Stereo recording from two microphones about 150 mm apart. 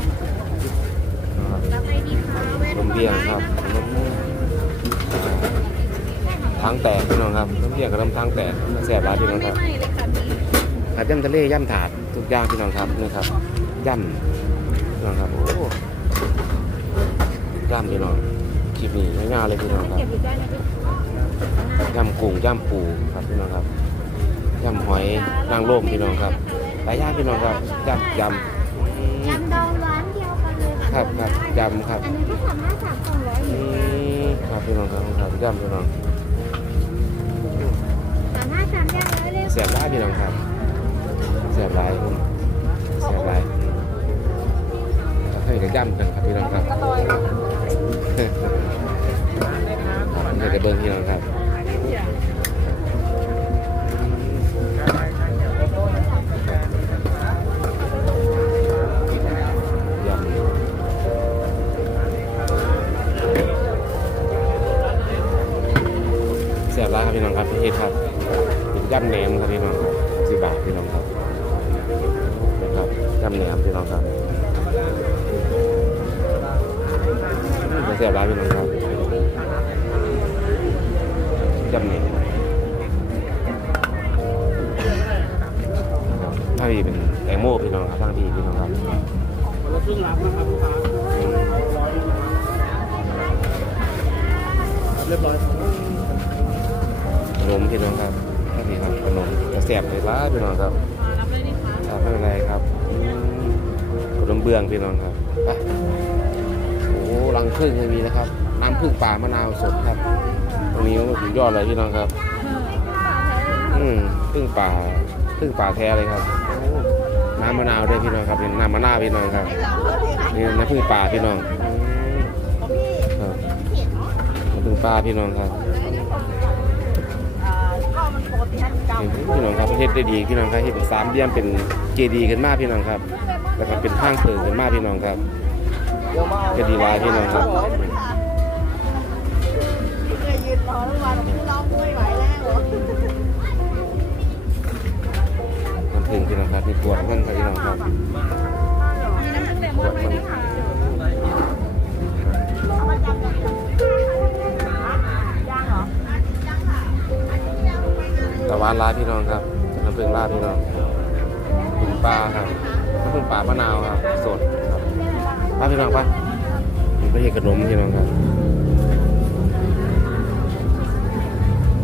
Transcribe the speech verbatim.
นมเบี้ยครับนมทางแตกพี่น้องครับนมเบี้ยกับนมทางแตกแซ่บร้านพี่น้องครับผัดย่ำทะเลย่ำถาดทุกอย่างพี่น้องครับนี่ครับย่ำพี่น้องครับโอ้ย่ำพี่น้องคลิปนี้ง่ายๆเลยพี่น้องครับย่ำกุ้งย่ำปูครับพี่น้องครับย่ำหอยนางรมพี่น้องครับหลายอย่างพี่น้องครับย่ำยำยำดองร้านเดียวกันเลยครับครับยำครับอันนี้ที่สามารถสั่งสองร้อยครับพี่น้องครับครับยำพี่น้องสามารถสั่งย่ำเลยเสียบได้พี่น้องครับเสียบได้คุณเสียบได้ให้กับย่ำกันครับพี่น้องครับให้กับเบิ้งพี่น้องครับเสียบร้านครับพี่น้องครับพี่เฮ็ดครับเป็นย่ำแหนมครับพี่น้องครับสิบบาทพี่น้องครับนะครับย่ำแหนมพี่น้องครับเสียบร้านพี่น้องครับย่ำแหนมถ้าพี่เป็นแตงโมพี่น้องครับทางพี่พี่น้องครับเราเพิ่งรับนะครับลูกค้าเรียบร้อยขนมพี่น้องครับถ้าพี่ครับขนมกระแสบเลยละพี่น้องครับรับเลยดิค่ะไม่เป็นไรครับขนมเบื้องพี่น้องครับไปโอ้รังผึ้งยังมีนะครับน้ำผึ้งป่ามะนาวสดครับตรงนี้สุดยอดเลยพี่น้องครับอืมผึ้งป่าผึ้งป่าแท้เลยครับน้ำมะนาวด้วยพี่น้องครับเป็นน้ำมะนาวพี่น้องครับนี่น้ำผึ้งป่าพี่น้องน้ำผึ้งป่าพี่น้องครับพี่น้องครับประเทศได้ดีพี่น้องครับที่เป็นสามเหลี่ยมเป็นเจดีย์ขึ้นมาพี่น้องครับแล้วก็เป็นข้างเถิงขึ้นมาพี่น้องครับจะดีลายพี่น้องครับยืนรอทั้งวันร้องไม่ไหวแล้วน้ำผึ้งพี่น้องครับมีตัวมันครับพี่น้องครับมีน้ำผึ้งเลมอนไหมนะคะตะวันลาพี่น้องครับน้ำผึ้งลาพี่น้องผึ้งปลาครับน้ำผึ้งปลามะนาวครับสดครับป้าพี่น้องป้าไม่ใช่ขนมพี่น้องครับ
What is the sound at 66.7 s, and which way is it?
Speech, 45° left (ahead or behind).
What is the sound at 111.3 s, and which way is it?
Speech, 40° left (ahead or behind).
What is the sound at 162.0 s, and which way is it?
Speech, 40° left (ahead or behind).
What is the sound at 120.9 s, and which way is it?
Speech, 55° left (ahead or behind).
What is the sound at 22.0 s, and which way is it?
Speech, 45° left (ahead or behind).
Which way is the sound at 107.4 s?
65° left (ahead or behind).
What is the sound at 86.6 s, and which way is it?
Speech, 55° left (ahead or behind).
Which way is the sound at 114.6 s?
50° left (ahead or behind).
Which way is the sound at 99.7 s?
55° left (ahead or behind).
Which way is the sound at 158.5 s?
35° left (ahead or behind).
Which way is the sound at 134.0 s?
50° left (ahead or behind).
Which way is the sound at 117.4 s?
70° left (ahead or behind).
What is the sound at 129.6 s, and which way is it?
Speech, 50° left (ahead or behind).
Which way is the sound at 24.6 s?
50° left (ahead or behind).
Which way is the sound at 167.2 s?
60° left (ahead or behind).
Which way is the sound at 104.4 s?
60° left (ahead or behind).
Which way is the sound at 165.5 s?
55° left (ahead or behind).